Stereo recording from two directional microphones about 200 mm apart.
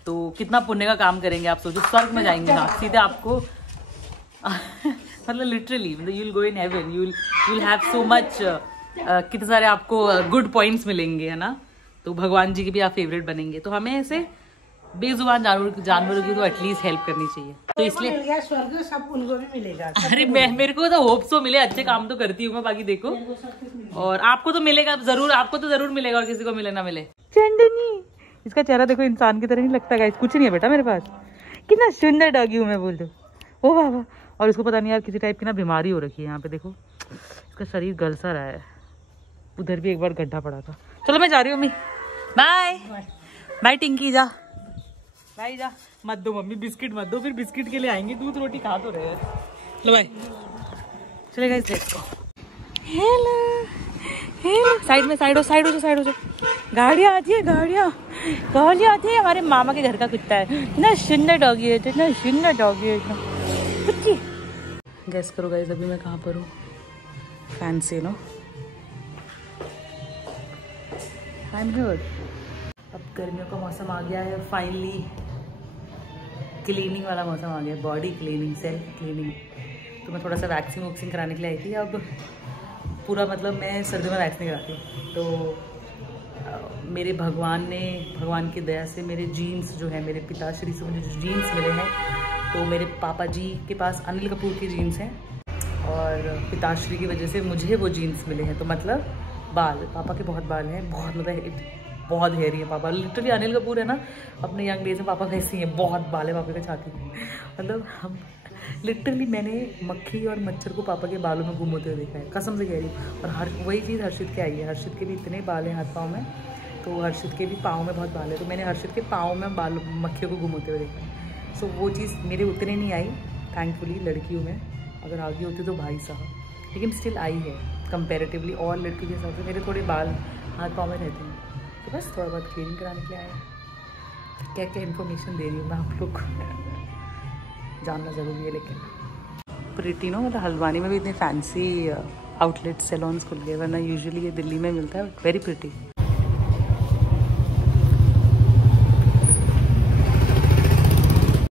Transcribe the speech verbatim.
तो कितना पुण्य का काम करेंगे आप सोचो, स्वर्ग में जाएंगे ना सीधे आपको मतलब लिटरली मतलब you will go in heaven, you will you will have so much, कितने सारे आपको गुड पॉइंट्स मिलेंगे है ना, तो भगवान जी के भी आप फेवरेट बनेंगे। तो हमें ऐसे बेजुबान जानवर जानवरों की तो एटलीस्ट हेल्प करनी चाहिए, तो इसलिए स्वर्ग सब उनको भी मिलेगा। अरे मैं मेरे को तो होप सो मिले, अच्छे काम तो करती हूँ मैं, बाकी देखो और आपको तो मिलेगा जरूर, आपको तो जरूर मिलेगा और किसी को मिले ना मिले। चंदनी इसका चेहरा देखो इंसान की तरह नहीं लगता गाइस, कुछ नहीं है बेटा मेरे पास, कितना सुंदर डॉगी हूँ मैं बोल दो, ओ बाबा। और इसको पता नहीं यार किसी टाइप की ना बीमारी हो रखी है, यहाँ पे देखो इसका शरीर गल सा रहा है, उधर भी एक बार गड्ढा पड़ा था। चलो मैं जा रही हूँ मम्मी, बाय बाय टिंकी, जा भाई जा, मत दो मम्मी बिस्किट मत दो, फिर बिस्किट के लिए आएंगे, दूध रोटी खा तो रहे। लो भाई चले गए इसको, हेलो हेलो, साइड में साइड हो साइड हो साइड हो, गाड़ियाँ आती है गाड़ियाँ गाड़ियाँ आती है। हमारे मामा के घर का कुत्ता है, इतना सुंदर डॉगी है, इतना सुंदर डॉगी है, इतना कुत्ती। गैस करो गाइस अभी मैं कहाँ पर हूँ, fancy no, I am here. अब गर्मियों का मौसम आ गया है, फाइनली क्लीनिंग वाला मौसम आ गया, बॉडी क्लीनिंग, सेल्फ क्लीनिंग। तो मैं थोड़ा सा वैक्सिंग वैक्सिंग कराने के लिए आई थी। अब पूरा मतलब मैं सर्दियों में वैक्सिंग कराती हूँ, तो आ, मेरे भगवान ने भगवान की दया से मेरे जीन्स जो है, मेरे पिताश्री से मुझे जो जीन्स मिले हैं, तो मेरे पापा जी के पास अनिल कपूर की जीन्स हैं और पिताश्री की वजह से मुझे वो जीन्स मिले हैं। तो मतलब बाल, पापा के बहुत बाल हैं, बहुत मतलब बहुत हेयरी है पापा, लिटरली अनिल कपूर है ना अपने यंग डेज में, पापा वैसे ही है, बहुत बाल है पापा के छाती में। मतलब हम लिटरली मैंने मक्खी और मच्छर को पापा के बालों में घूमते हुए देखा है, कसम से कह रही हूँ। और हर वही चीज़ हर्षित के आई है, हर्षित के भी इतने बाल हैं हाथ पाँव में, तो हर्षित के भी पाँव में बहुत बाल है, तो मैंने हर्षित के पाँव में बाल मक्खियों को घूमते हुए देखा है। सो वो चीज़ मेरे उतने नहीं आई थैंकफुली, लड़की हूँ मैं, अगर आगे होती तो भाई साहब, लेकिन स्टिल आई है कंपेरेटिवली, और लड़की के हिसाब से मेरे थोड़े बाल हाथ पाँव में रहते हैं। तो बस थोड़ा बहुत क्लीनिंग कराने के लिए आया, क्या क्या इन्फॉर्मेशन दे रही हूँ मैं आप लोग को, जानना ज़रूरी है। लेकिन प्रिटी नो, मतलब हल्द्वानी में भी इतने फैंसी आउटलेट सैलून्स खुल गए, वरना यूजुअली ये दिल्ली में मिलता है, बट वेरी प्रिटी।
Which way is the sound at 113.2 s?
10° left (ahead or behind).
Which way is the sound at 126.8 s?
5° left (ahead or behind).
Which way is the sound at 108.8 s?
10° left (ahead or behind).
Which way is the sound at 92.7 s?
5° left (ahead or behind).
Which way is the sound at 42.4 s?
Centre (ahead or behind).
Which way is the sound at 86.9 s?
10° left (ahead or behind).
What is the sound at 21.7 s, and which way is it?
A woman's voice, 5° right (ahead or behind).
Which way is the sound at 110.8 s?
10° left (ahead or behind).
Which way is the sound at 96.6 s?
10° left (ahead or behind).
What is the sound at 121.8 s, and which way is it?
A woman's voice, 10° left (ahead or behind).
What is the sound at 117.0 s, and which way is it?
A woman's voice, 10° left (ahead or behind).